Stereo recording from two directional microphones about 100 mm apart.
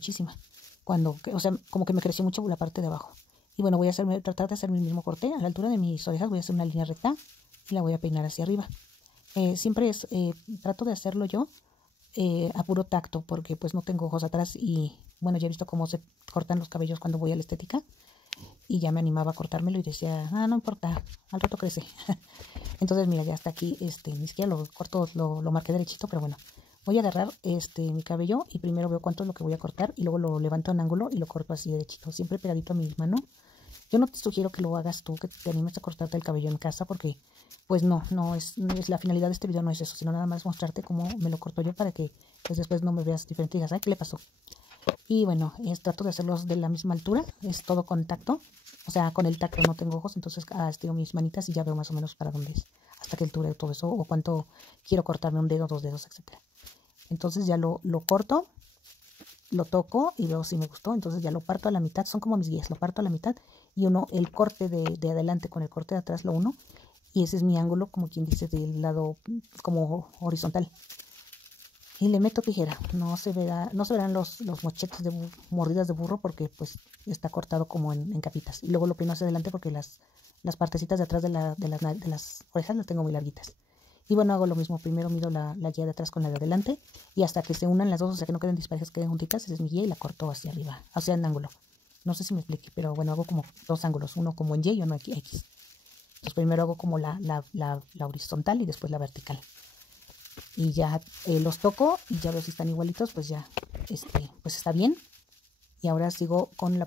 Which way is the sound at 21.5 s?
45° left (ahead or behind).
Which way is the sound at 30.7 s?
45° left (ahead or behind).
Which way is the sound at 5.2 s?
55° left (ahead or behind).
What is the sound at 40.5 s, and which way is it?
Speech, 45° left (ahead or behind).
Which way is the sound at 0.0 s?
50° left (ahead or behind).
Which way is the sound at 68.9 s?
25° left (ahead or behind).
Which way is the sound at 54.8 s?
40° left (ahead or behind).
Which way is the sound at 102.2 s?
35° left (ahead or behind).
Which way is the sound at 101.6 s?
20° left (ahead or behind).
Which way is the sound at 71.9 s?
40° left (ahead or behind).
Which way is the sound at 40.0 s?
25° left (ahead or behind).